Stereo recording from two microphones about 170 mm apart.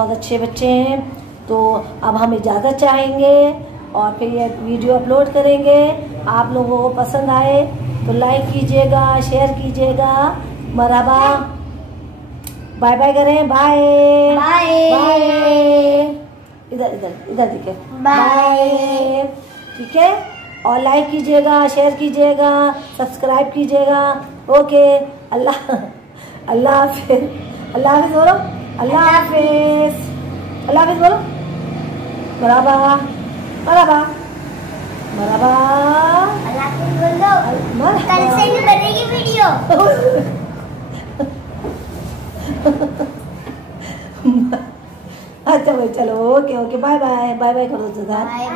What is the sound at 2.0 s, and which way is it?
A woman's voice, 30° right (ahead or behind).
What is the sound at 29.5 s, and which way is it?
A woman's voice, 30° right (ahead or behind).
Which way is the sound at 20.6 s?
30° right (ahead or behind).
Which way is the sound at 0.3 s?
35° right (ahead or behind).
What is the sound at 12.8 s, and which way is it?
A woman's voice, 30° right (ahead or behind).